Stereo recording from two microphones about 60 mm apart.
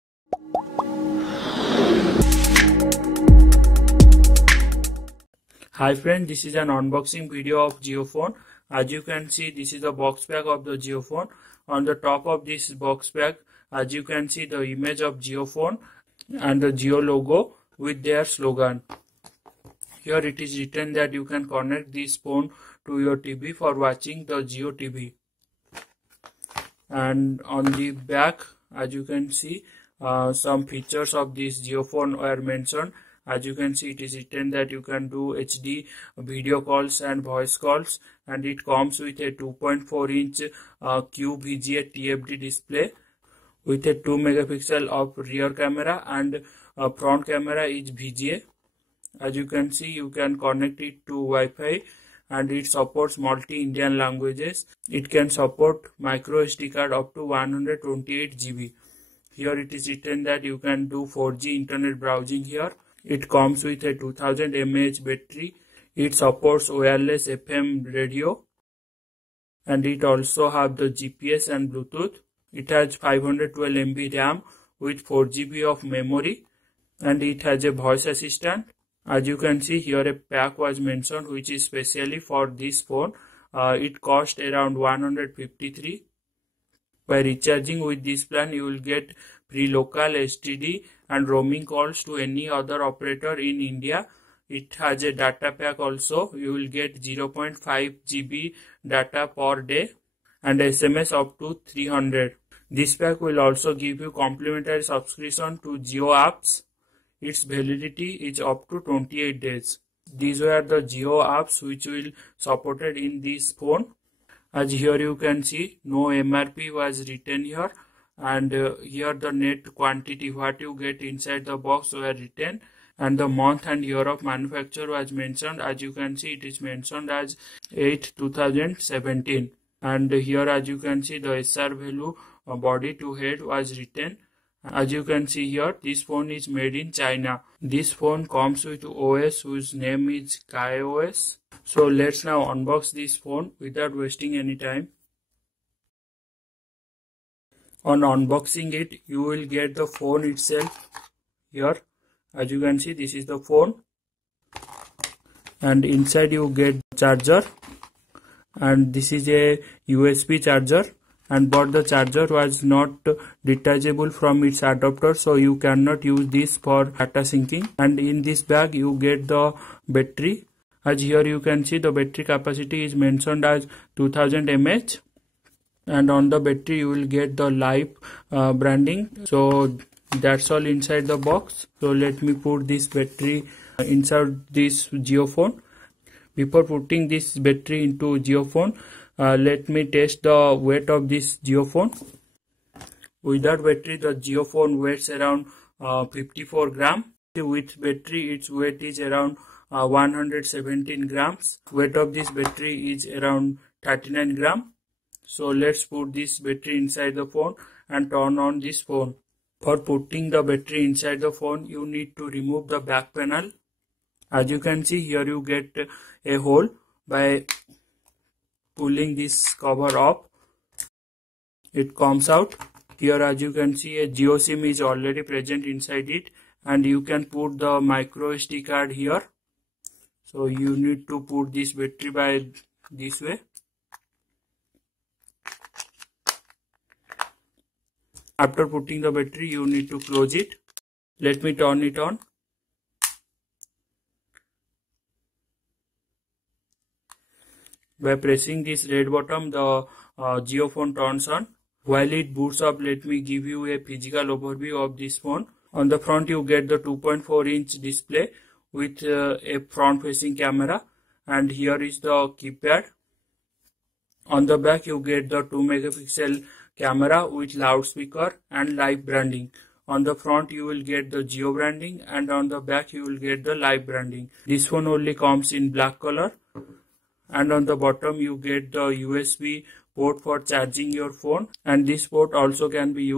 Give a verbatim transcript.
Hi friend, this is an unboxing video of JioPhone. As you can see, this is the box pack of the JioPhone. On the top of this box pack, as you can see, the image of JioPhone and the Jio logo with their slogan. Here it is written that you can connect this phone to your T V for watching the Jio T V. And on the back, as you can see, uh, some features of this JioPhone are mentioned. As you can see, it is written that you can do H D video calls and voice calls, and it comes with a two point four inch uh, Q V G A T F T display with a two megapixel of rear camera, and uh, front camera is V G A. As you can see, you can connect it to Wi-Fi, and it supports multi-Indian languages. It can support micro S D card up to one hundred twenty-eight G B. Here it is written that you can do four G internet browsing here. It comes with a two thousand milliamp hour battery. It supports wireless F M radio, and it also have the G P S and Bluetooth. It has five hundred twelve megabytes RAM with four G B of memory, and it has a voice assistant. As you can see here, a pack was mentioned which is specially for this phone. Uh, it cost around one hundred fifty-three. By recharging with this plan, you will get free local S T D and roaming calls to any other operator in India. It has a data pack also. You will get zero point five G B data per day and S M S up to three hundred. This pack will also give you complimentary subscription to Jio apps. Its validity is up to twenty-eight days. These were the Jio apps which will supported in this phone. As here you can see, no M R P was written here, and uh, here the net quantity what you get inside the box were written, and the month and year of manufacture was mentioned. As you can see, it is mentioned as eighth two thousand seventeen, and here as you can see, the S R value uh, body to head was written. As you can see here, this phone is made in China. This phone comes with O S whose name is KaiOS. So let's now unbox this phone without wasting any time. On unboxing it, you will get the phone itself here. As you can see, this is the phone, and inside you get charger, and this is a U S B charger. And but the charger was not detachable from its adapter, so you cannot use this for data syncing. And in this bag you get the battery. As here you can see, the battery capacity is mentioned as two thousand milliamp hour, and on the battery you will get the live uh, branding. So that's all inside the box. So let me put this battery inside this JioPhone. Before putting this battery into JioPhone, Uh, let me test the weight of this JioPhone. Without battery, the JioPhone weighs around uh, fifty-four grams. With battery, its weight is around uh, one hundred seventeen grams. Weight of this battery is around thirty-nine grams. So let's put this battery inside the phone and turn on this phone. For putting the battery inside the phone, you need to remove the back panel. As you can see here, you get a hole by pulling this cover up. It comes out. Here as you can see, a Jio SIM is already present inside it, and you can put the micro S D card here. So you need to put this battery by this way. After putting the battery, you need to close it. Let me turn it on. By pressing this red button, the uh, JioPhone turns on. While it boots up, let me give you a physical overview of this phone. On the front, you get the two point four inch display with uh, a front-facing camera, and here is the keypad. On the back, you get the two megapixel camera with loudspeaker and live branding. On the front you will get the Jio branding, and on the back you will get the live branding. This phone only comes in black color. And on the bottom you get the U S B port for charging your phone, and this port also can be used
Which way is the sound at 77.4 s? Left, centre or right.
Left.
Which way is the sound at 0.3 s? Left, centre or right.
Centre.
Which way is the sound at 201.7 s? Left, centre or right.
Left.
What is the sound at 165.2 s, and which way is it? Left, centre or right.
Speech, left.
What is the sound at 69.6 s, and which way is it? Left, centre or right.
Speech, left.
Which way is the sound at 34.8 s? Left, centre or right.
Left.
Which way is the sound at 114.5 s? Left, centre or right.
Left.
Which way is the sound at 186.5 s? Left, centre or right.
Centre.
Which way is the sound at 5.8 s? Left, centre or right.
Centre.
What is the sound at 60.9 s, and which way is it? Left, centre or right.
Speech, left.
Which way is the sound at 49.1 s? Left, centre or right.
Left.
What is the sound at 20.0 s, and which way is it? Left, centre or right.
Speech, left.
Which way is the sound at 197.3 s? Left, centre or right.
Left.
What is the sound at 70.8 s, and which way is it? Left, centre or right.
Speech, left.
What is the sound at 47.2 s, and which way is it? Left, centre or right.
Speech, left.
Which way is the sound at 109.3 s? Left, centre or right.
Left.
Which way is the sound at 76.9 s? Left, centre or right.
Left.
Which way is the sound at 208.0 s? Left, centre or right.
Left.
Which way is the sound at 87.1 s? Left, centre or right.
Left.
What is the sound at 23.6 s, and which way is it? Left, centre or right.
Speech, centre.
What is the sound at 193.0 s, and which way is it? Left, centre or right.
Speech, left.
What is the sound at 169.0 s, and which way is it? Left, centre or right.
Speech, left.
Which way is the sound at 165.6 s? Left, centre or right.
Left.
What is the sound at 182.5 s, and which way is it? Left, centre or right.
Speech, left.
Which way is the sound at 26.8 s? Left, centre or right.
Left.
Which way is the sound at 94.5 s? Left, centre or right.
Left.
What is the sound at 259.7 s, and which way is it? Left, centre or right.
A man's voice, left.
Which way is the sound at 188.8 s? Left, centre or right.
Left.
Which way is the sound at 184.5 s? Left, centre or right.
Left.